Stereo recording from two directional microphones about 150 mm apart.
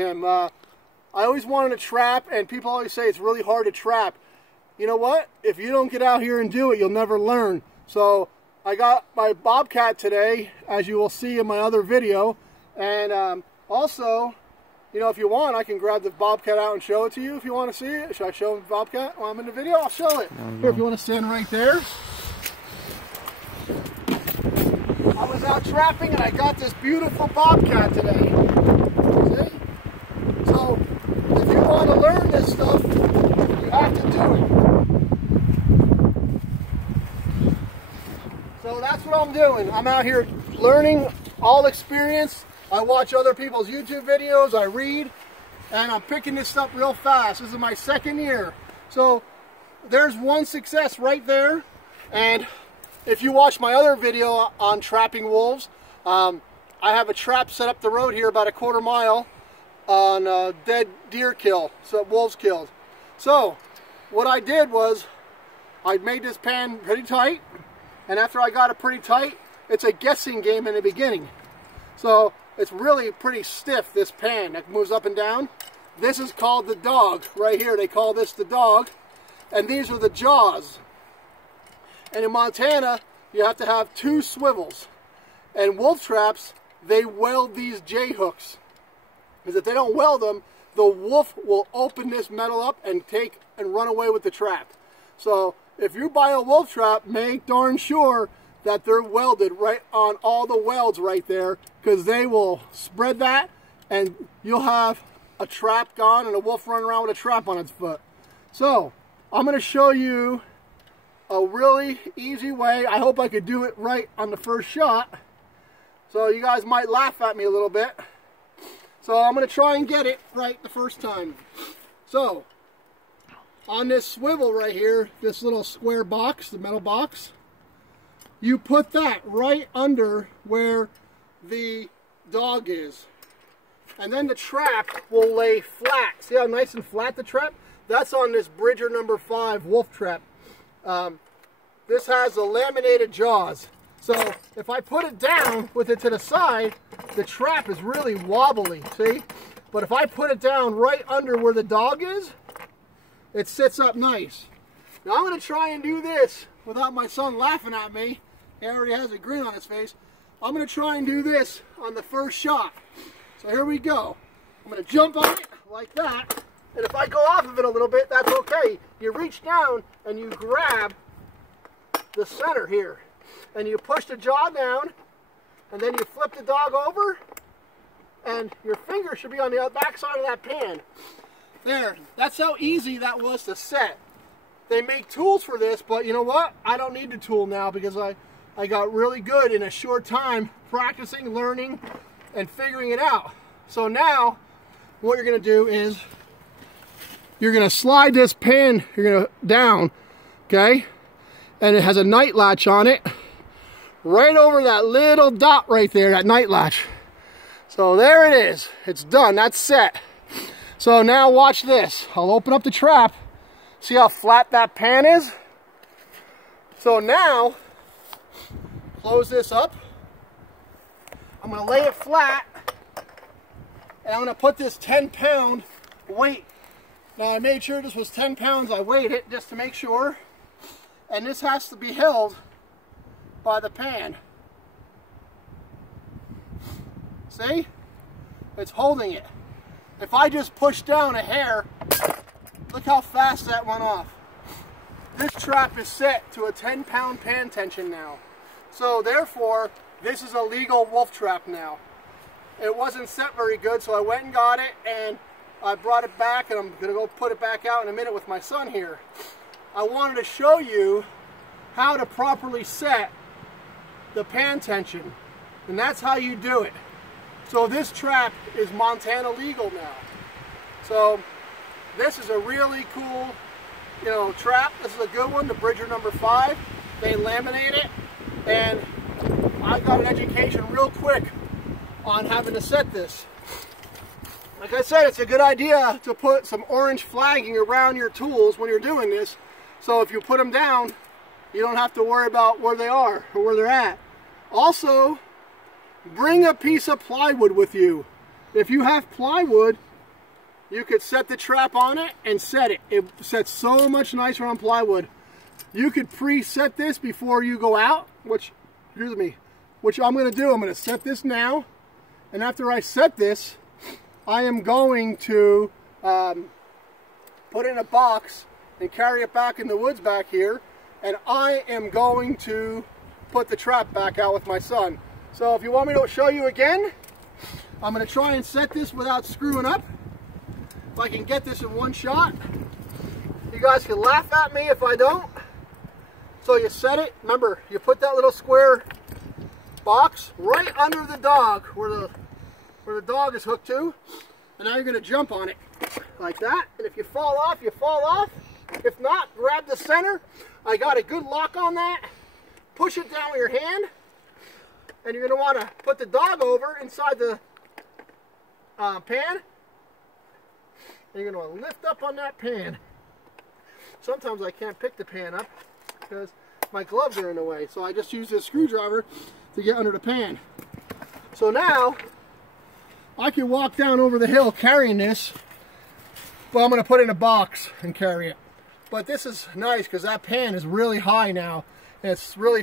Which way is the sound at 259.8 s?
15° left (ahead or behind).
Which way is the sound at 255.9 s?
15° left (ahead or behind).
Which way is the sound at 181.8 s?
45° left (ahead or behind).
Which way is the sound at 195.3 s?
30° left (ahead or behind).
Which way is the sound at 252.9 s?
15° left (ahead or behind).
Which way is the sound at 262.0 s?
15° left (ahead or behind).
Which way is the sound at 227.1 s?
60° left (ahead or behind).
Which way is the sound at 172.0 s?
5° left (ahead or behind).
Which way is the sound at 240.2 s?
25° left (ahead or behind).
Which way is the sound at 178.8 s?
5° left (ahead or behind).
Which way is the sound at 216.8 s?
15° left (ahead or behind).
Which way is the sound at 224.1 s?
40° left (ahead or behind).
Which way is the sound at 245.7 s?
15° left (ahead or behind).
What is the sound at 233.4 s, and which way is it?
Speech, 15° left (ahead or behind).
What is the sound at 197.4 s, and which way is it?
Speech, 35° left (ahead or behind).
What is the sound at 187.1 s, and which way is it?
Speech, 25° left (ahead or behind).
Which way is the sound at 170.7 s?
15° left (ahead or behind).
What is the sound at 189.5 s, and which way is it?
Speech, 25° left (ahead or behind).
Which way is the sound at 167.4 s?
Centre (ahead or behind).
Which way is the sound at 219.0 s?
35° left (ahead or behind).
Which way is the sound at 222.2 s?
Centre (ahead or behind).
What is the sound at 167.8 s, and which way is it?
Speech, centre (ahead or behind).